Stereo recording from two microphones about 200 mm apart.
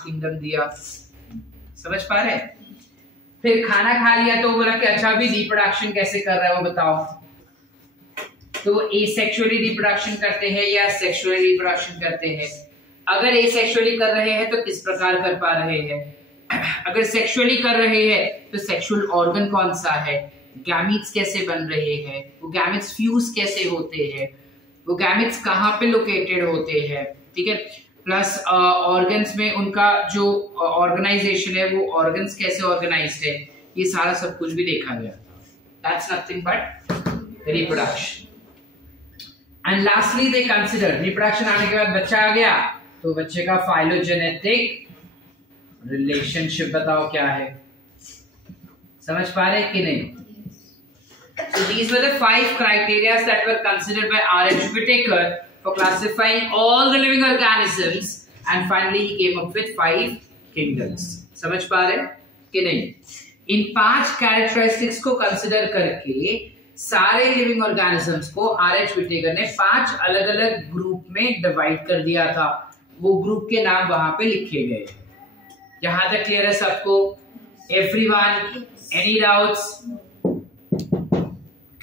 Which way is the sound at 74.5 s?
5° left (ahead or behind).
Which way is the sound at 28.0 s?
5° right (ahead or behind).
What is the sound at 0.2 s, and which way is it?
Speech, 5° right (ahead or behind).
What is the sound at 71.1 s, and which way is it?
Speech, 10° left (ahead or behind).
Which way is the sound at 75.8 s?
10° left (ahead or behind).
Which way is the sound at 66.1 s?
15° left (ahead or behind).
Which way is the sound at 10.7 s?
5° right (ahead or behind).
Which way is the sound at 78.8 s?
10° left (ahead or behind).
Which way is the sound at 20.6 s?
Centre (ahead or behind).